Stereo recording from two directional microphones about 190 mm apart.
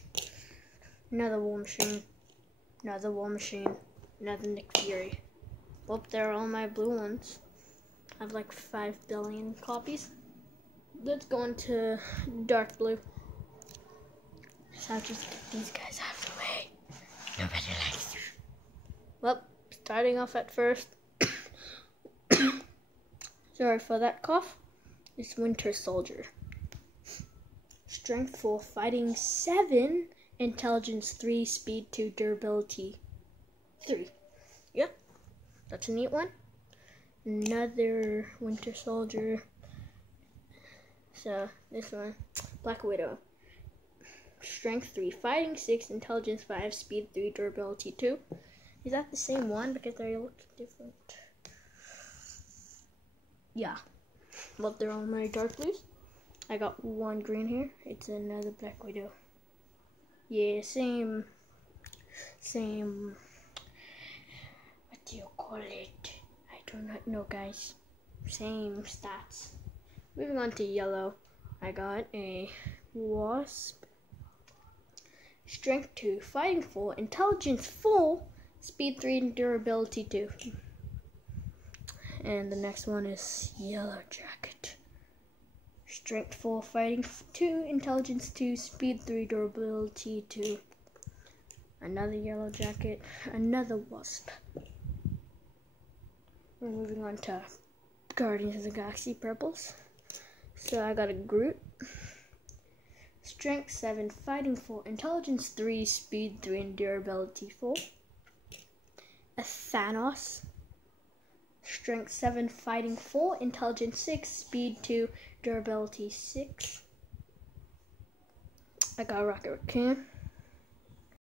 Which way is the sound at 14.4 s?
5° right (ahead or behind).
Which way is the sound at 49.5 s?
5° right (ahead or behind).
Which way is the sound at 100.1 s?
10° right (ahead or behind).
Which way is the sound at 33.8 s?
25° right (ahead or behind).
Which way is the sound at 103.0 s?
Centre (ahead or behind).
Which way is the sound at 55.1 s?
15° left (ahead or behind).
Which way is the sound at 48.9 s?
15° left (ahead or behind).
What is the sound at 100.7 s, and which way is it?
Speech, 10° right (ahead or behind).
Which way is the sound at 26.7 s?
30° right (ahead or behind).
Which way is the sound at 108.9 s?
10° right (ahead or behind).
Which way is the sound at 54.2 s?
5° right (ahead or behind).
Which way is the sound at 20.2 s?
Centre (ahead or behind).